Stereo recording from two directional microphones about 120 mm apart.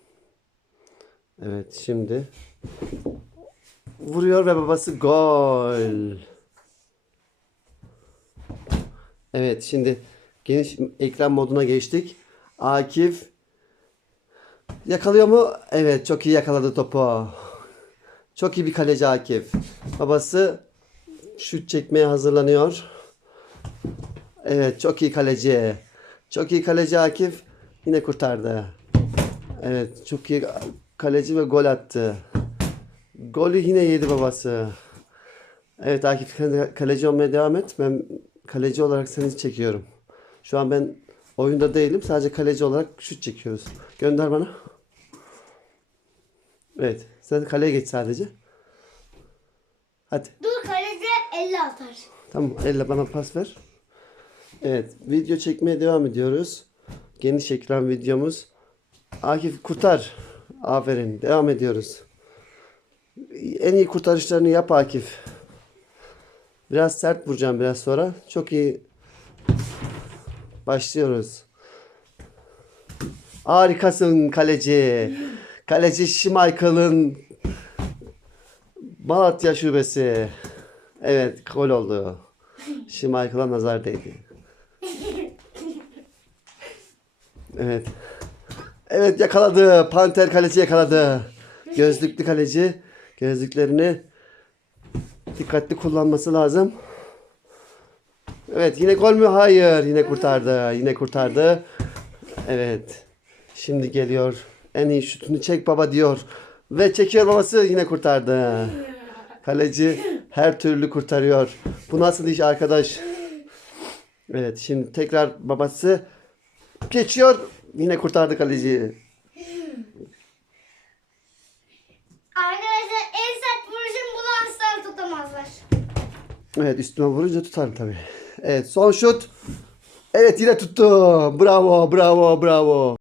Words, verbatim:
Evet, şimdi vuruyor ve babası gol. Evet, şimdi geniş ekran moduna geçtik. Akif yakalıyor mu? Evet, çok iyi yakaladı topu. Çok iyi bir kaleci Akif. Babası şut çekmeye hazırlanıyor. Evet, çok iyi kaleci. Çok iyi kaleci Akif. Yine kurtardı. Evet, çok iyi kaleci ve gol attı. Golü yine yedi babası. Evet Akif, kaleci olmaya devam et. Ben kaleci olarak seni çekiyorum. Şu an ben oyunda değilim. Sadece kaleci olarak şut çekiyoruz. Gönder bana. Evet. Sen kaleye geç sadece. Hadi. Dur, kaleci elle atar. Tamam, elle bana pas ver. Evet. Video çekmeye devam ediyoruz. Geniş ekran videomuz. Akif kurtar. Aferin. Devam ediyoruz. En iyi kurtarışlarını yap Akif. Biraz sert vuracağım biraz sonra. Çok iyi. Başlıyoruz. Harikasın kaleci. Kaleci Schmeichel'ın Malatya şubesi. Evet, gol oldu. Schmeichel'a nazar değdi. Evet. Evet, yakaladı. Panter kaleci yakaladı. Gözlüklü kaleci. Gözlüklerini dikkatli kullanması lazım. Evet, yine gol mü? Hayır. Yine kurtardı. Yine kurtardı. Evet. Şimdi geliyor. En iyi şutunu çek baba diyor. Ve çekiyor babası. Yine kurtardı. Kaleci her türlü kurtarıyor. Bu nasıl iş arkadaş? Evet, şimdi tekrar babası geçiyor. Yine kurtardı kaleci. Arkadaşlar en sert vuruşum, bunu asla tutamazlar. Evet, üstüme vurunca tutarım tabii. Evet, son şut. Evet, yine tuttu. Bravo, bravo, bravo.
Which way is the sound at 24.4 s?
25° left (ahead or behind).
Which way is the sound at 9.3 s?
60° left (ahead or behind).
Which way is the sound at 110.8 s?
20° left (ahead or behind).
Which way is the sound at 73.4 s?
10° left (ahead or behind).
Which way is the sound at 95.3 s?
15° left (ahead or behind).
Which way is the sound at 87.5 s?
25° left (ahead or behind).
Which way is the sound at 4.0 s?
15° left (ahead or behind).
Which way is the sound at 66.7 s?
15° left (ahead or behind).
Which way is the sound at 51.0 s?
Centre (ahead or behind).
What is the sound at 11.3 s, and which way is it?
Speech, 25° left (ahead or behind).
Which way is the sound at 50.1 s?
20° left (ahead or behind).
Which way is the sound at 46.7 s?
20° left (ahead or behind).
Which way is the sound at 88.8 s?
15° left (ahead or behind).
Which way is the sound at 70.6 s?
20° left (ahead or behind).